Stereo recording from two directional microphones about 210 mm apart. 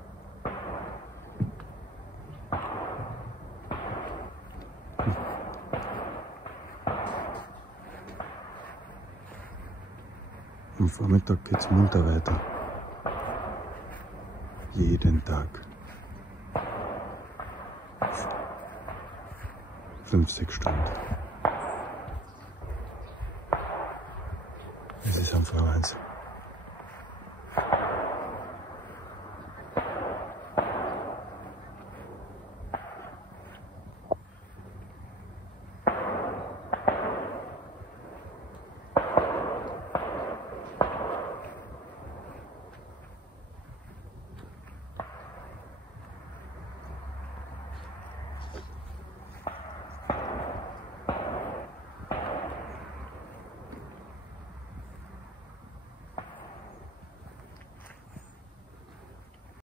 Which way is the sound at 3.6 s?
20° left (ahead or behind).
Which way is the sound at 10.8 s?
15° left (ahead or behind).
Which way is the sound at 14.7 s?
15° left (ahead or behind).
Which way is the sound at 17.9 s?
10° left (ahead or behind).